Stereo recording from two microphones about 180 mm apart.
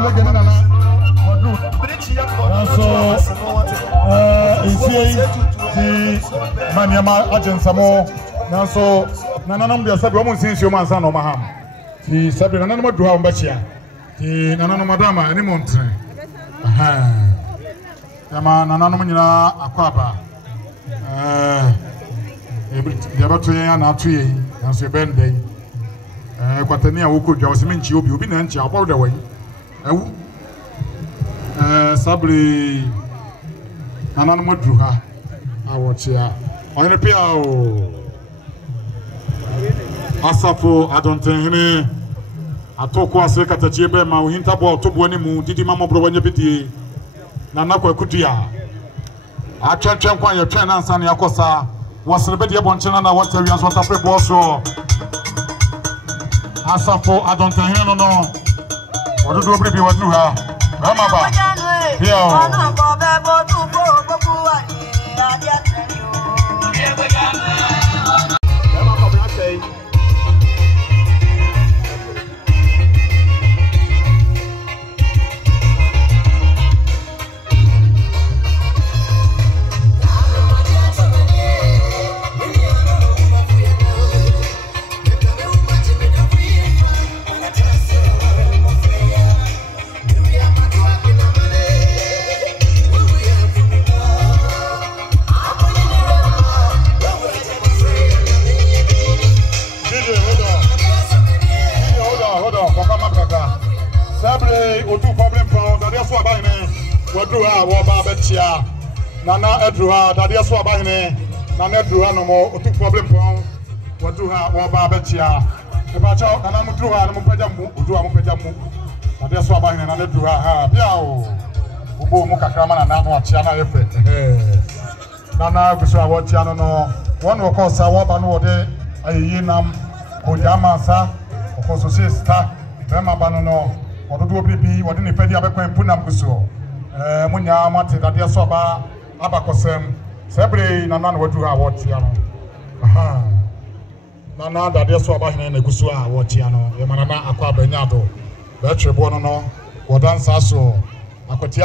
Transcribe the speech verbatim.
Maniama Ajansamo, Naso, Nanam, the Sabi almost since your man's son of Maham. The Sabi Nanama Dua Bachia, the Nanano Madama, and Montre. Aha. Yama Nanamina Aquaba. The Batria and Atri, and Sir Ben Day. Quatania, who could just mean you be in and about the way. Sabri Nanamo Druha. I watch here. On the piano, Asafo, I don't think any. I talk was a catachebe, my interval to Bonimu, did Mamma Browani, Nanako Kutia. I can't jump on your train and San Yakosa was a bit of Bonchana, what tell you as what I say, Bosso. Asafo, I don't think no, no. What do you believe what you have? Ramaba. Nana Edruha, that is what I mean. Nana Edruha no more, two problem pound. What do her or Barbetia? If I talk, and I'm a Druha, I'm a Pejamu, do a Pejamu. That is what I mean, and I do her. Piao, Ubo Mukakama, and I'm Chana effect. Nana, because I watch Yano, one of course, I want to know a Yenam, Oyamasa, of course, sister, Rema Banano, what do we be, what in the Pedia Punam Guso. Munya Mati, that is what Abacosem, Sabre, Nana, what do I watch Yano? Aha. Nana, that is what I Negusua, what Yano, Yamanana Aqua Benado, Betche Bono, or Dansaso, Aquatia.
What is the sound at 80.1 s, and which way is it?
Music, 20° left (ahead or behind).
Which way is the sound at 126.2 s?
5° right (ahead or behind).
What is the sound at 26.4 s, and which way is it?
A man's voice, 55° left (ahead or behind).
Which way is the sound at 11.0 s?
20° left (ahead or behind).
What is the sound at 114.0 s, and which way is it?
Music, 55° left (ahead or behind).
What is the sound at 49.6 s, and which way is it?
A man's voice, 30° left (ahead or behind).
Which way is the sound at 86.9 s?
35° left (ahead or behind).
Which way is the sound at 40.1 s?
35° left (ahead or behind).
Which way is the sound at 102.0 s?
30° left (ahead or behind).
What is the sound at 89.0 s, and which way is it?
Music, 50° left (ahead or behind).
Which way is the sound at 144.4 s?
30° left (ahead or behind).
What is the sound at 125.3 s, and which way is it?
A man's voice, 20° left (ahead or behind).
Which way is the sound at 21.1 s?
50° left (ahead or behind).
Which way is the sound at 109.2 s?
55° left (ahead or behind).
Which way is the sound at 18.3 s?
50° left (ahead or behind).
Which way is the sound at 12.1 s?
40° left (ahead or behind).